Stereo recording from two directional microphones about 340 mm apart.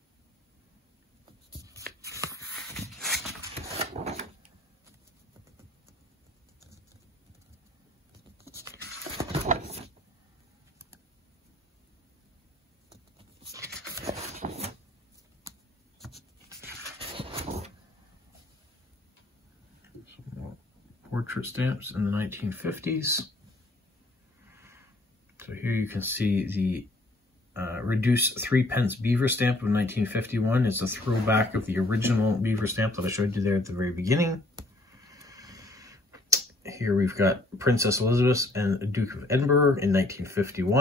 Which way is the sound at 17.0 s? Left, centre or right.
Centre.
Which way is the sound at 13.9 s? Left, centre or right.
Centre.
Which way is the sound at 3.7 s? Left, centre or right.
Centre.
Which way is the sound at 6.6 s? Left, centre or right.
Centre.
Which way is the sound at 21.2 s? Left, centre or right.
Centre.